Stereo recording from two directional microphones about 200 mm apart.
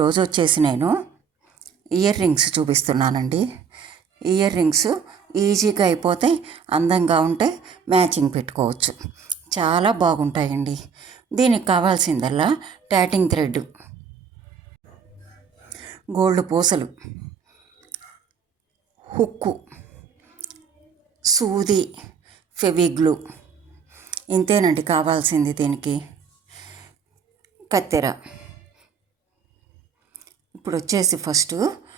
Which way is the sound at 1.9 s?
20° right (ahead or behind).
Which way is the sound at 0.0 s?
25° right (ahead or behind).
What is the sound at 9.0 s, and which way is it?
A woman's voice, 20° right (ahead or behind).